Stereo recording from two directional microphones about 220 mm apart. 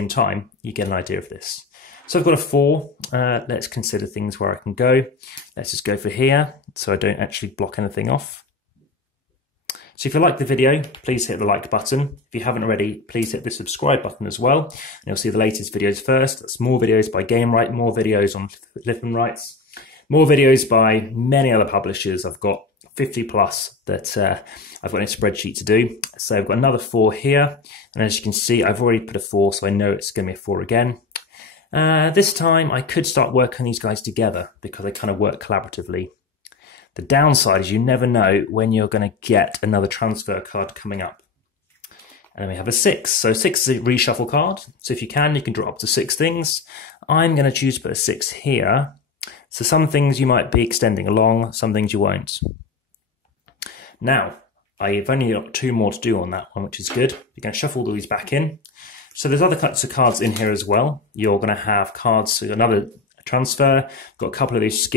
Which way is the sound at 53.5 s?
45° left (ahead or behind).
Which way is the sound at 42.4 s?
40° left (ahead or behind).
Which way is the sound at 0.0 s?
40° left (ahead or behind).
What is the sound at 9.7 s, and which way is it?
Speech, 45° left (ahead or behind).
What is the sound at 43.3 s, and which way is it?
Speech, 40° left (ahead or behind).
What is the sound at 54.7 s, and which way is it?
Speech, 45° left (ahead or behind).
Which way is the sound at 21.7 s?
45° left (ahead or behind).